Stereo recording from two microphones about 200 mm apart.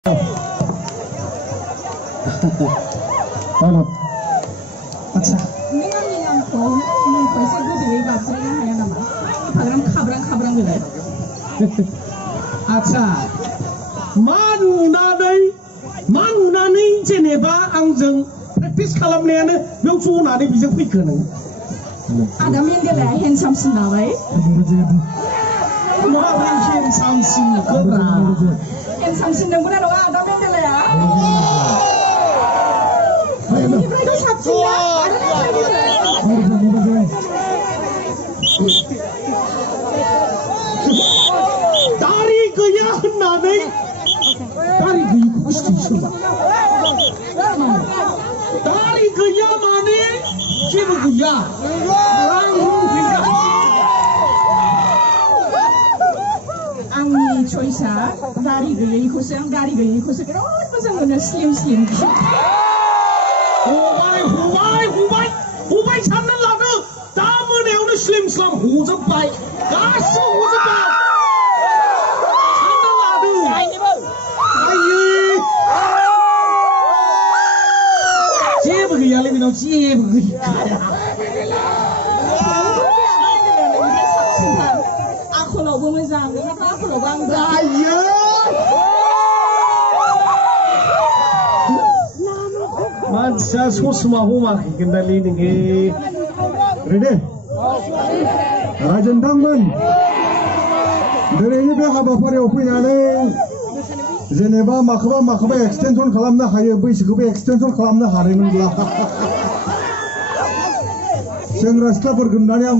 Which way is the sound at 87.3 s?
45° right (ahead or behind).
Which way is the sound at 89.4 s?
20° left (ahead or behind).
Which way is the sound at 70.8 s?
90° right.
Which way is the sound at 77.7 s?
25° left (ahead or behind).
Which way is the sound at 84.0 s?
35° left (ahead or behind).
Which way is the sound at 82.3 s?
35° left (ahead or behind).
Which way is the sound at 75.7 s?
10° left (ahead or behind).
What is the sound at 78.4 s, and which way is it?
Dog, 10° left (ahead or behind).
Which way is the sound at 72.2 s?
20° left (ahead or behind).